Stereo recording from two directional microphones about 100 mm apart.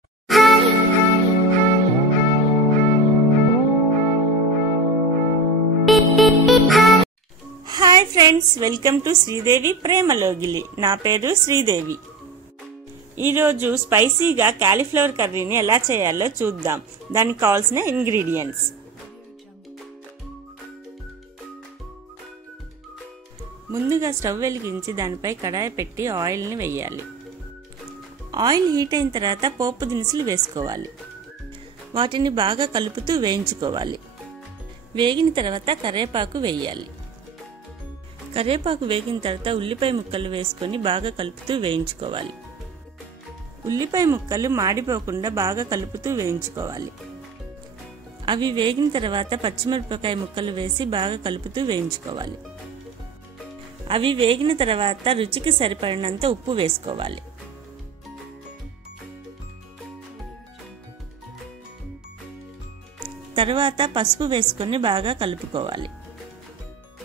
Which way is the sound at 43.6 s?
35° right (ahead or behind).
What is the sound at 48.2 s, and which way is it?
A woman's voice, 50° right (ahead or behind).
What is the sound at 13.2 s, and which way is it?
A woman's voice, 25° right (ahead or behind).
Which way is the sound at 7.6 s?
40° right (ahead or behind).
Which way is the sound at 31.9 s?
55° right (ahead or behind).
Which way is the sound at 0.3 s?
Centre (ahead or behind).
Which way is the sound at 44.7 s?
35° right (ahead or behind).